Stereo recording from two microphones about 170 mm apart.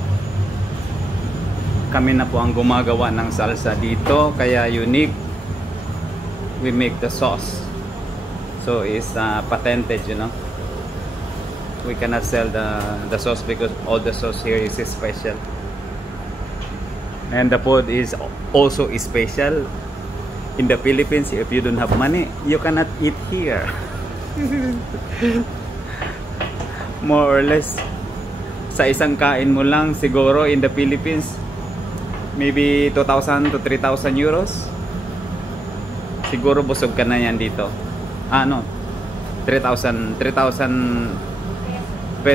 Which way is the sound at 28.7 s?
10° left (ahead or behind).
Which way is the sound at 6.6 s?
5° left (ahead or behind).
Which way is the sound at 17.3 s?
20° left (ahead or behind).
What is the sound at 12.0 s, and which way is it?
Speech, centre (ahead or behind).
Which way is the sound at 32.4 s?
5° left (ahead or behind).